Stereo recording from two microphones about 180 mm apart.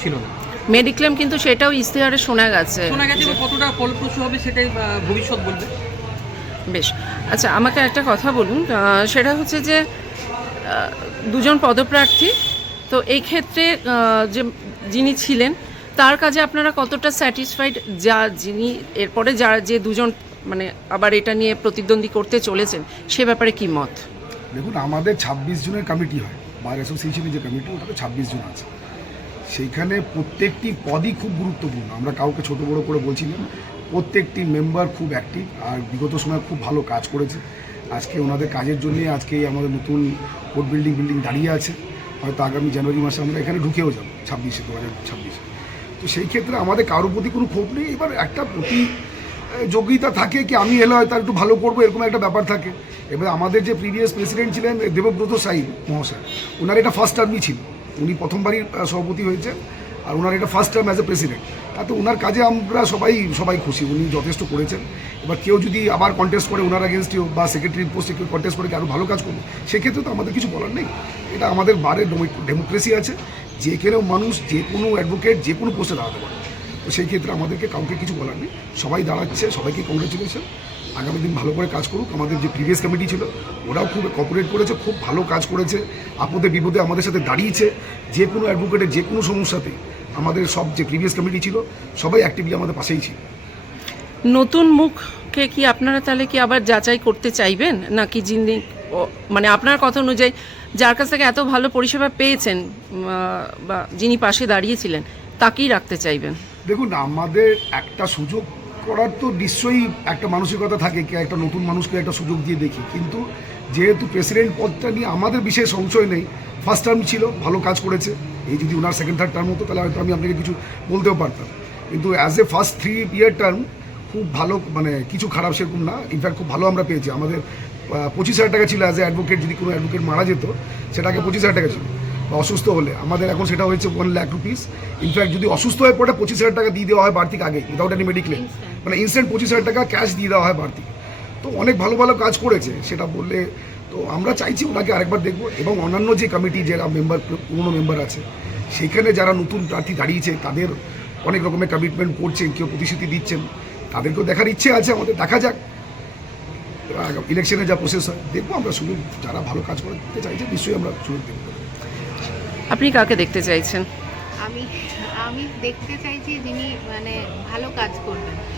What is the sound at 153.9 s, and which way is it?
Speech, 10° left (ahead or behind).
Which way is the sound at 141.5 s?
10° left (ahead or behind).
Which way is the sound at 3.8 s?
15° left (ahead or behind).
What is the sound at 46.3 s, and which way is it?
Speech, 10° left (ahead or behind).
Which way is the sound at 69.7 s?
5° left (ahead or behind).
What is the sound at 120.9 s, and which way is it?
Speech, 10° left (ahead or behind).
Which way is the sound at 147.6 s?
10° left (ahead or behind).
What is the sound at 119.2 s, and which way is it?
Speech, 10° left (ahead or behind).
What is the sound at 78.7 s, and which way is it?
Speech, 10° left (ahead or behind).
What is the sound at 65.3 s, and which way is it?
Speech, 10° left (ahead or behind).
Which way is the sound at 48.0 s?
15° left (ahead or behind).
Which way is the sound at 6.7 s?
5° left (ahead or behind).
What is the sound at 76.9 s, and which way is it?
Speech, 15° left (ahead or behind).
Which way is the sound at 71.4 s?
10° left (ahead or behind).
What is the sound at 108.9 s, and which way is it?
Speech, 10° left (ahead or behind).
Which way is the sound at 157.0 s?
10° left (ahead or behind).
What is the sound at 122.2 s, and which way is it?
Speech, 10° left (ahead or behind).